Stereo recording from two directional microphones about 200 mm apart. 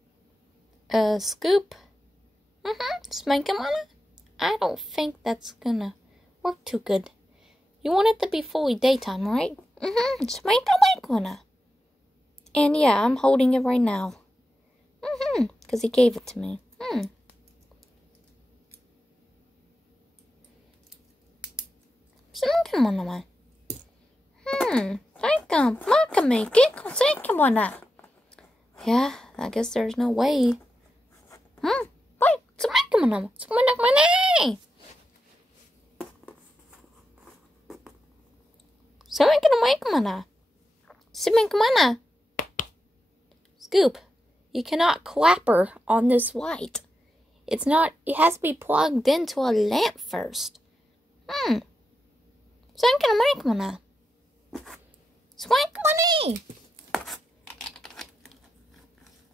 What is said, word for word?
A scoop. Mm-hmm. Spank him on it? I don't think that's gonna work too good. You want it to be fully daytime, right? Mm-hmm. Spank the wank. And yeah, I'm holding it right now. Mm-hmm. Because he gave it to me. Hmm. Spank him on the one. Hmm. Thank him. Makame. Get spank him on that. Yeah, I guess there's no way. Hmm. Wait. Spank him on them. Spank him on them. Spank him on them. Spank him on them. Scoop. You cannot clapper on this light. It's not, it has to be plugged into a lamp first. Hmm. Spank him on them. Swank money!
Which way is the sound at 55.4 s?
Centre (ahead or behind).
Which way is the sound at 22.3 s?
Centre (ahead or behind).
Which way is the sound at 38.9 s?
Centre (ahead or behind).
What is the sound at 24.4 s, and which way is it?
Speech, 5° left (ahead or behind).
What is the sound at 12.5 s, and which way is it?
A woman's voice, 5° left (ahead or behind).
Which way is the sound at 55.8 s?
15° right (ahead or behind).